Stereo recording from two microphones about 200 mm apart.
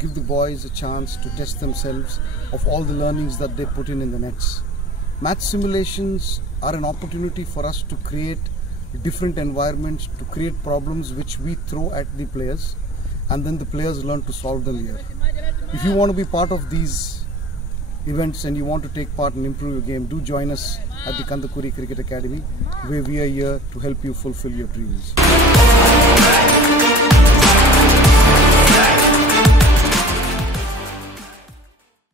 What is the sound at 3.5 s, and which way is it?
Speech, 25° left (ahead or behind).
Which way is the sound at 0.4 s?
25° left (ahead or behind).